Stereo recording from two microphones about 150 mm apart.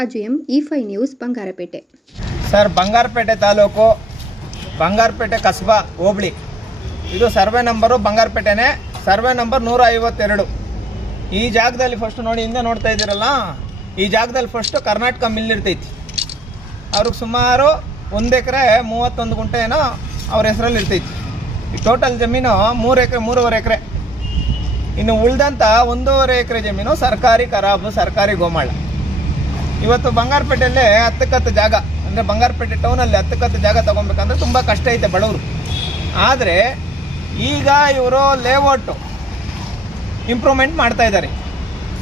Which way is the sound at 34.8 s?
20° right (ahead or behind).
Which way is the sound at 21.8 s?
15° right (ahead or behind).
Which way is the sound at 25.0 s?
15° right (ahead or behind).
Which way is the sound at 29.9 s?
15° right (ahead or behind).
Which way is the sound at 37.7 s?
15° right (ahead or behind).